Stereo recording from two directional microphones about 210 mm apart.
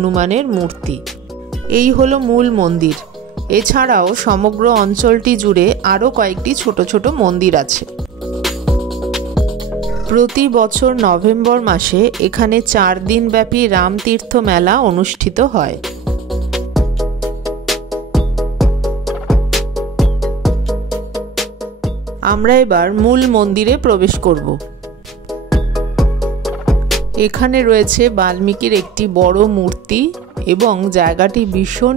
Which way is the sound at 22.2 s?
40° right (ahead or behind).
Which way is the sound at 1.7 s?
40° right (ahead or behind).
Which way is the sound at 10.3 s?
40° right (ahead or behind).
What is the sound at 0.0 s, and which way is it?
Speech, 35° right (ahead or behind).